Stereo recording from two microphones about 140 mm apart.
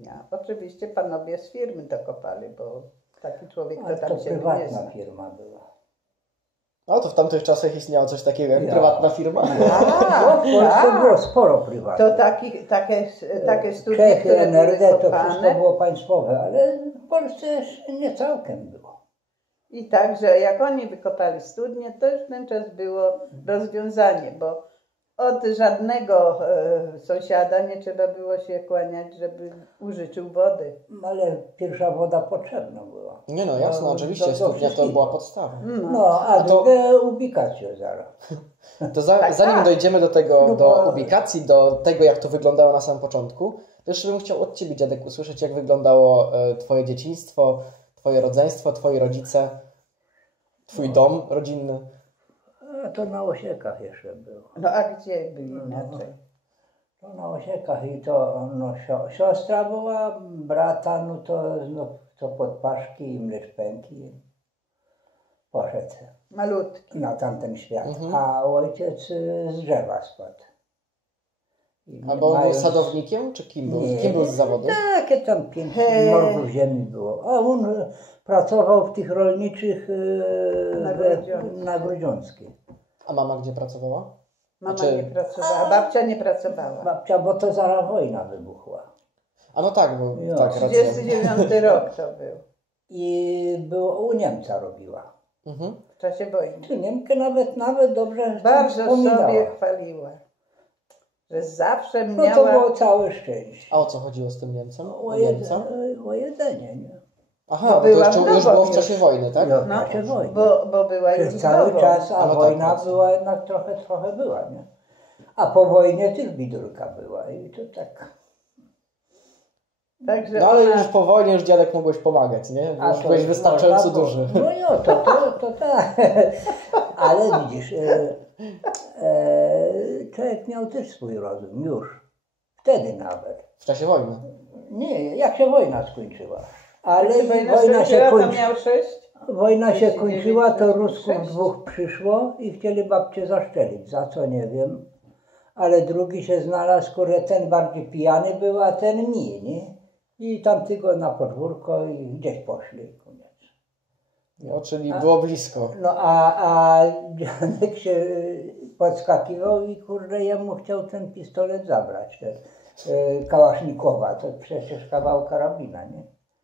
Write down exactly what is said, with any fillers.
Ja, oczywiście panowie z firmy to kopali, bo taki człowiek to tam to się nie zna. Firma była. No to w tamtych czasach istniało coś takiego jak ja. prywatna firma. A, no, w Polsce było sporo prywatnych. To taki, takie, takie studia, Czechy, które N R D, to wszystko było państwowe, ale w Polsce jeszcze nie całkiem było. I tak, że jak oni wykopali studnie, to już ten czas było rozwiązanie, bo od żadnego e, sąsiada nie trzeba było się kłaniać, żeby użyczył wody. Ale pierwsza woda potrzebna była. Nie no, jasno, no, oczywiście, studnia to była podstawa. No, no a to ubikację zaraz. To za, tak, zanim tak. dojdziemy do tego, no, do ubikacji, do tego, jak to wyglądało na samym początku, to jeszcze bym chciał od Ciebie, dziadek, usłyszeć, jak wyglądało e, Twoje dzieciństwo, Twoje rodzeństwo, Twoi rodzice, Twój no. dom rodzinny. A to na Osiekach jeszcze było. No a gdzie byli inaczej? No, to na Osiekach i to no, siostra była, brata, no to, no, to Podpaszki i Mleczpęki poszedł. Malutki. Na tamten świat. Mhm. A ojciec z drzewa spadł. A był mając... sadownikiem, czy kim był? Nie, kim był z zawodu? Takie tam piękne mordów ziemi było. A on pracował w tych rolniczych e, na Grudziąckiej. A mama gdzie pracowała? Mama znaczy... nie pracowała, babcia nie pracowała. Babcia, bo to zaraz wojna wybuchła. A no tak, bo jo, tak, trzydziesty dziewiąty rok to był. I było, u Niemca robiła. Mhm. W czasie wojny. Czy Niemkę nawet, nawet dobrze bardzo sobie chwaliła. Że zawsze miała... No to było całe szczęście. A o co chodziło z tym Niemcem? O, o, Niemca? o jedzenie, nie? Aha, bo to jeszcze już było w czasie wojny, tak? No, w czasie wojny. Bo, bo była już cały czas, a, a no wojna tak, była jednak trochę, trochę była, nie? A po wojnie tylko bidulka była i to tak... Także no ale ona... już po wojnie już dziadek mogłeś pomagać, nie? Już a byłeś wystarczająco po... duży. No jo, to, to, to tak. Ale widzisz, e, e, człowiek miał też swój rozum, już. Wtedy nawet. W czasie wojny? Nie, jak się wojna skończyła. Ale wojna, wojna się kończyła. Wojna się kończyła, to Rusków dwóch przyszło i chcieli babcię zaszczelić. Za co nie wiem. Ale drugi się znalazł, że ten bardziej pijany był, a ten mniej, nie? I tamtego na podwórko i gdzieś poszli. Koniec. No, czyli a, było blisko. No a, a dziadek się podskakiwał i kurde, jemu chciał ten pistolet zabrać. Te, e, Kałasznikowa, to przecież kawał karabina, nie?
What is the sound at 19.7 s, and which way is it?
Speech, 25° left (ahead or behind).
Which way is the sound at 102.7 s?
25° right (ahead or behind).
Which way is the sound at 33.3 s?
75° right (ahead or behind).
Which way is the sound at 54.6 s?
25° left (ahead or behind).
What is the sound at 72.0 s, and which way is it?
Speech, 75° right (ahead or behind).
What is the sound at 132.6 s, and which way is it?
Speech, 25° right (ahead or behind).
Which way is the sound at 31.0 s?
25° right (ahead or behind).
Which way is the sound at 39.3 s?
85° right.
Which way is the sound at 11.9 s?
25° left (ahead or behind).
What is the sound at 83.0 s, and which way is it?
Speech, 70° right (ahead or behind).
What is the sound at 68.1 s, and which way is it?
Speech, 30° right (ahead or behind).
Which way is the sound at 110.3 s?
25° left (ahead or behind).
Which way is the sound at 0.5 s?
25° left (ahead or behind).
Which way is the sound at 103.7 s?
70° right (ahead or behind).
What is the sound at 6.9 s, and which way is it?
Speech, 75° right (ahead or behind).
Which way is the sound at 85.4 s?
25° left (ahead or behind).